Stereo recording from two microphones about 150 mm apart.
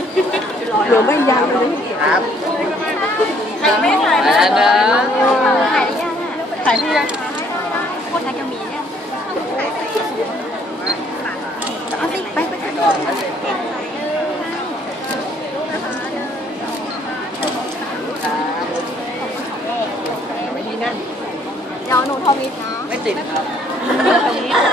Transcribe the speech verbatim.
เหลือไม่ยาวเลยครับถ่ายไม่ถ่ายนะถ่ายยังถ่ายที่ยังคนไหนจะมีเนี่ยเอาสิไปไปกันไม่ดีนะเดี๋ยวหนูทอมิสนะไม่ติดครับ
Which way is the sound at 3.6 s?
5° left (ahead or behind).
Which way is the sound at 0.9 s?
15° left (ahead or behind).